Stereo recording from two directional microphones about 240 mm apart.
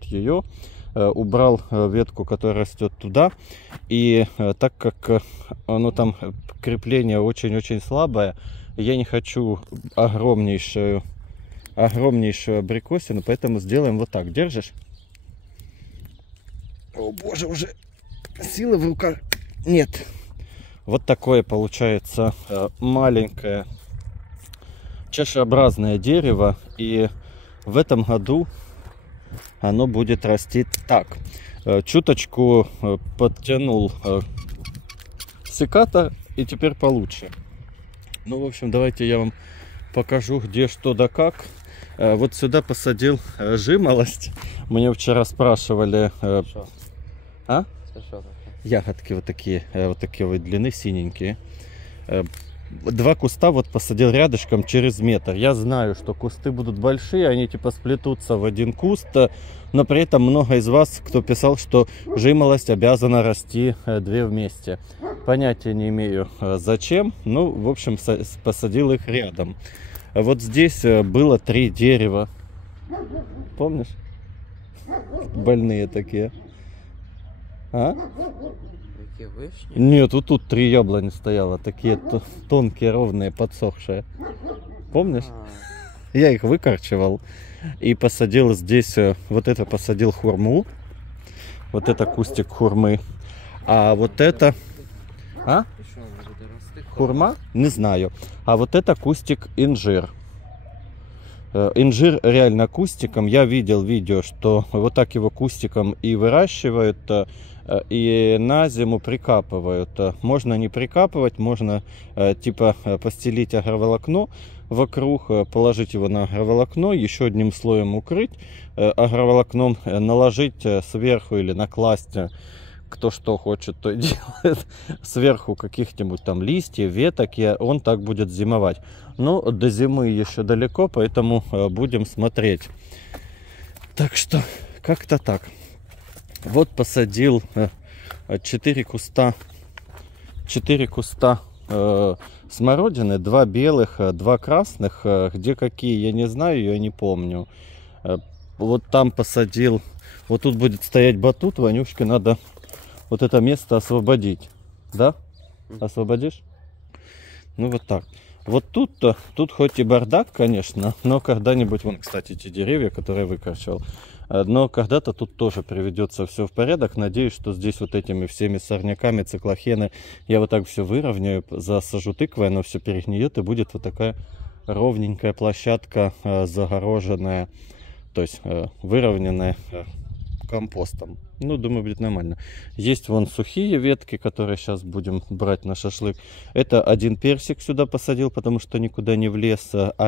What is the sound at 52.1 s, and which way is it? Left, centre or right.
A man's voice, left.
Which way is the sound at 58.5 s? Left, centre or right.
Left.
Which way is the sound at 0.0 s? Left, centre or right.
Left.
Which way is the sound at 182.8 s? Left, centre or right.
Left.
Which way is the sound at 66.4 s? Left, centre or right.
Left.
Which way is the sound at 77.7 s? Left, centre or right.
Left.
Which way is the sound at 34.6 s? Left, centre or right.
Centre.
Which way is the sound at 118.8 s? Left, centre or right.
Left.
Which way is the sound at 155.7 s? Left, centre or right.
Left.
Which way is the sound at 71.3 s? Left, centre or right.
Left.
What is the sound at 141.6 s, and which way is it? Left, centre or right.
Speech, left.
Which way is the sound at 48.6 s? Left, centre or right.
Left.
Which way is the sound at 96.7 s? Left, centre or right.
Left.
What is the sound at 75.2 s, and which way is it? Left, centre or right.
Speech, left.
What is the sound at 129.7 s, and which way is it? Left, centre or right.
Speech, left.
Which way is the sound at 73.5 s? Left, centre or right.
Left.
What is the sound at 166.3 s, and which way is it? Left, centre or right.
Speech, left.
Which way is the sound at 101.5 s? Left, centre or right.
Left.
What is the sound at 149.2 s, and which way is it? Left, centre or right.
Speech, left.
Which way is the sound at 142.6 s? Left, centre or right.
Left.